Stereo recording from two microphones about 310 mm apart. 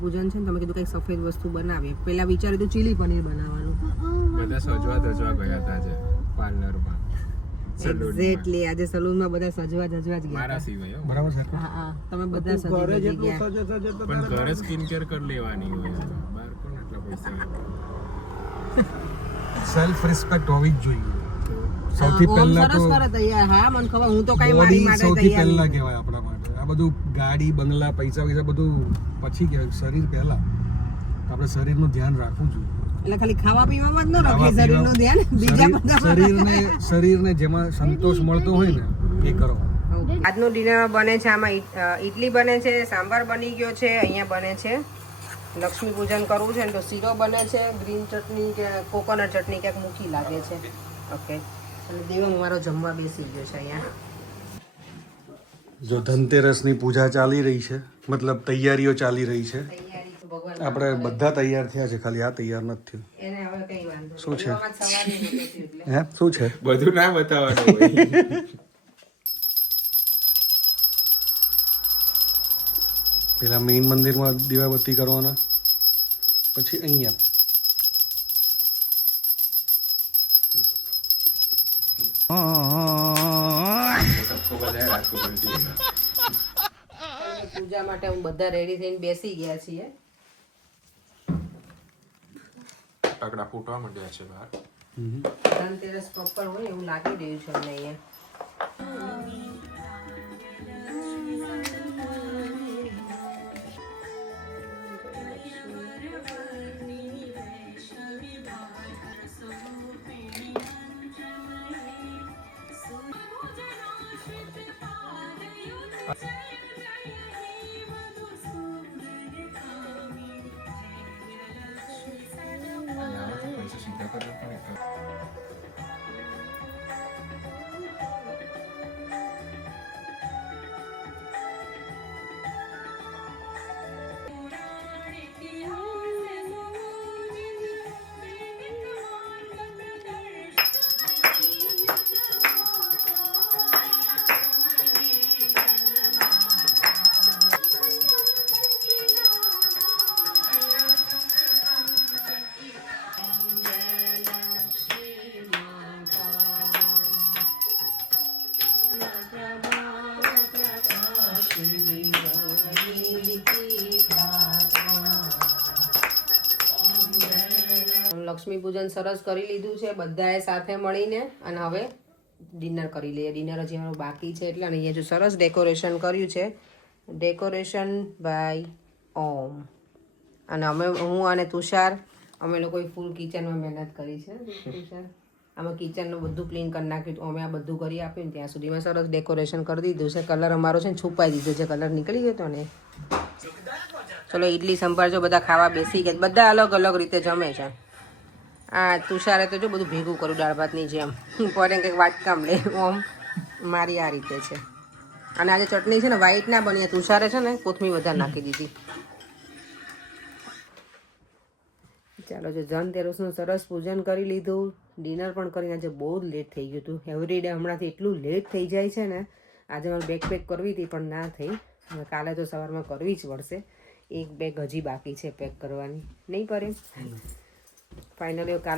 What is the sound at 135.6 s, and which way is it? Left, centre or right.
Music, centre.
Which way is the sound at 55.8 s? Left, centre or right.
Centre.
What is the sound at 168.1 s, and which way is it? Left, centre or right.
Speech, centre.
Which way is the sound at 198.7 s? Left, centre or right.
Centre.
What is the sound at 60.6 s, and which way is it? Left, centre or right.
Speech, centre.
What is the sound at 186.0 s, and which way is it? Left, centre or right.
Speech, centre.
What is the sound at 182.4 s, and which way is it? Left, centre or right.
Speech, left.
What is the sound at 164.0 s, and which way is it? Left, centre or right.
Music, right.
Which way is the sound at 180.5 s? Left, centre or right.
Centre.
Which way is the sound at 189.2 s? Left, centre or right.
Centre.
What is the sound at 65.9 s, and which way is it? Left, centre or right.
Speech, centre.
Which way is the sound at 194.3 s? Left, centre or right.
Centre.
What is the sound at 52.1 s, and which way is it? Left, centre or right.
Speech, centre.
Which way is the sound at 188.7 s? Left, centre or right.
Left.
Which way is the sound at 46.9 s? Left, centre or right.
Centre.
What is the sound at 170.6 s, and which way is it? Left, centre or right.
Speech, centre.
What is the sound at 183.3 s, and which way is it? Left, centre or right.
Speech, centre.